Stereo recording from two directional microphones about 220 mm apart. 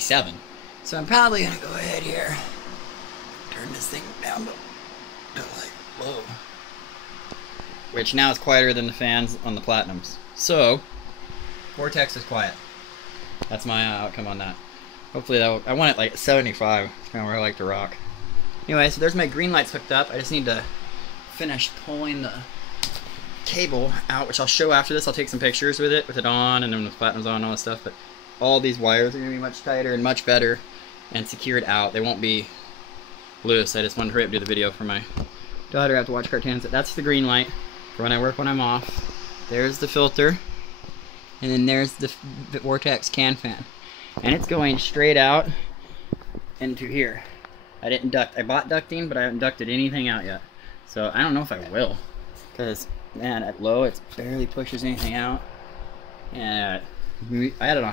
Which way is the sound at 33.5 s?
45° left (ahead or behind).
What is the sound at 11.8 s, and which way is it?
Speech, 40° left (ahead or behind).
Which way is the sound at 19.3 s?
50° left (ahead or behind).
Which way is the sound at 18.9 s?
40° left (ahead or behind).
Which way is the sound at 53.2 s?
15° left (ahead or behind).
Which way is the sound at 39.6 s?
45° left (ahead or behind).